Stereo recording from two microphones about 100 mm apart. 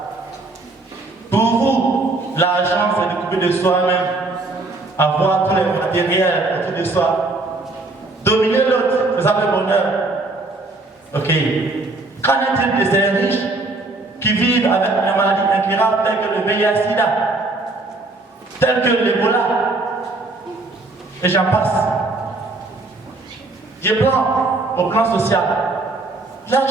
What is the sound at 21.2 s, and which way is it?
A man's voice, 20° left (ahead or behind).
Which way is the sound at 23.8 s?
20° left (ahead or behind).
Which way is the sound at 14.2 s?
25° left (ahead or behind).